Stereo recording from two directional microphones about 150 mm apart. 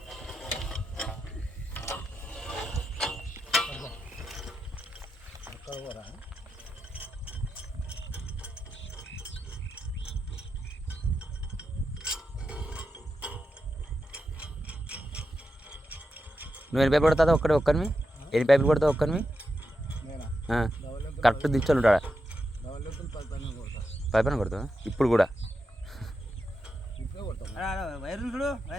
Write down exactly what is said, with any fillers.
నువ్వు ఎన్ని పైపులు కొడతావు ఒక్కడే ఒక్కరివి ఎన్ని పైపులు కొడతావు ఒక్కరివి కరెక్ట్ దించాలి ఉంటాడా పైపైన కొడతావా ఇప్పుడు కూడా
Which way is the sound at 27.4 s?
Centre (ahead or behind).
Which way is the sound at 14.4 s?
10° right (ahead or behind).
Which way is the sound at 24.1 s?
Centre (ahead or behind).